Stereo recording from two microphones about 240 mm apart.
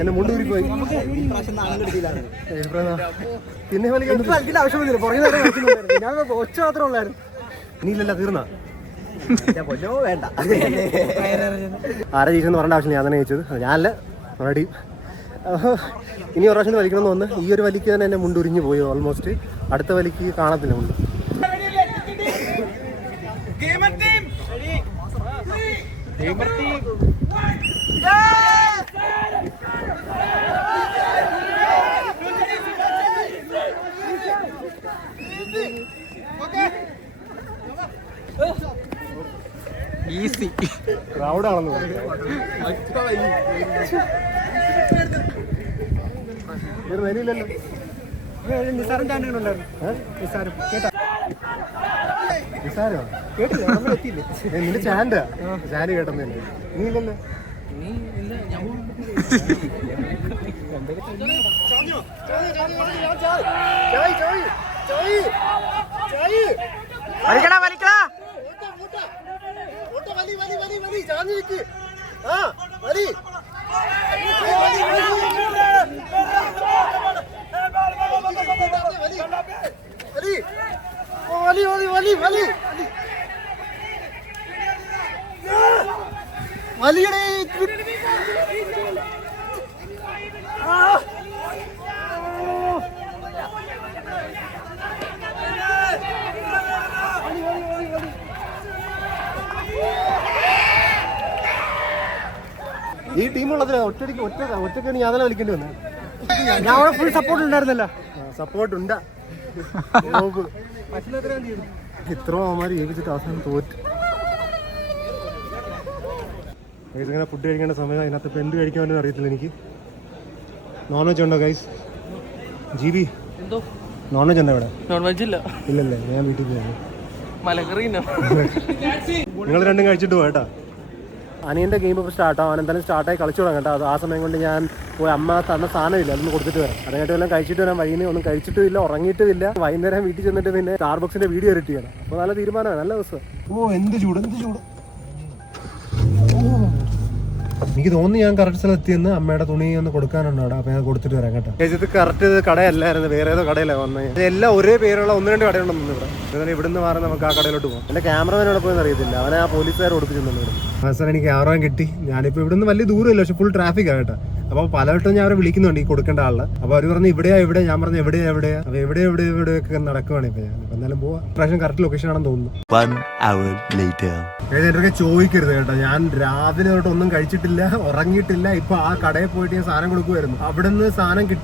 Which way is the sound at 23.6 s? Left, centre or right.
Right.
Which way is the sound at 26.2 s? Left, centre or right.
Right.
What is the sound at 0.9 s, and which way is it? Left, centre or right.
Speech, right.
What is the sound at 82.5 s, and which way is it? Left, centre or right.
Chatter, right.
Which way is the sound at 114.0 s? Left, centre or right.
Right.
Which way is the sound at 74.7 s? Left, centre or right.
Right.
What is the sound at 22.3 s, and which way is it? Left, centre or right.
Chatter, right.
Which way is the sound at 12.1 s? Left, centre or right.
Centre.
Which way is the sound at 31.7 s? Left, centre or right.
Right.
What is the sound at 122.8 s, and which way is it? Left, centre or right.
A man's voice, centre.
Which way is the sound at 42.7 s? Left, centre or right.
Centre.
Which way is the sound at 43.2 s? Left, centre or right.
Right.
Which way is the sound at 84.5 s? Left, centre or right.
Right.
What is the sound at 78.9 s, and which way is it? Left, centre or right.
Chatter, centre.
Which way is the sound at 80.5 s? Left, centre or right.
Right.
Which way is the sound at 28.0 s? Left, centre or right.
Centre.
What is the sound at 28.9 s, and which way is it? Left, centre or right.
Run, right.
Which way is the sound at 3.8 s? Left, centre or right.
Centre.